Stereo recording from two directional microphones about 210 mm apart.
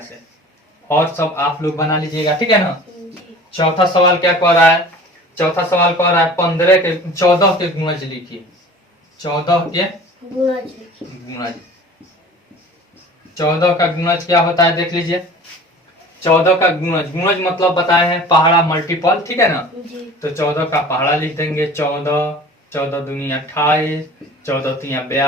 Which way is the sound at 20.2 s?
15° left (ahead or behind).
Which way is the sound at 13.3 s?
15° left (ahead or behind).